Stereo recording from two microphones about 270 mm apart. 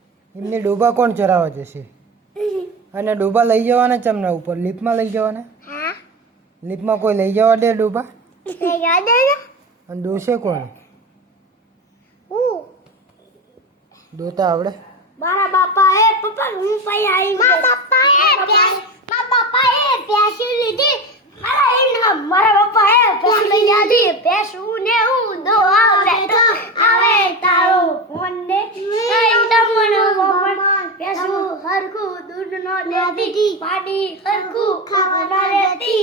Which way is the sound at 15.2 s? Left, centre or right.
Centre.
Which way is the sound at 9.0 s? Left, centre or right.
Left.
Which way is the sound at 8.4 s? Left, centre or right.
Centre.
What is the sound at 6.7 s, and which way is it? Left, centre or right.
Speech, centre.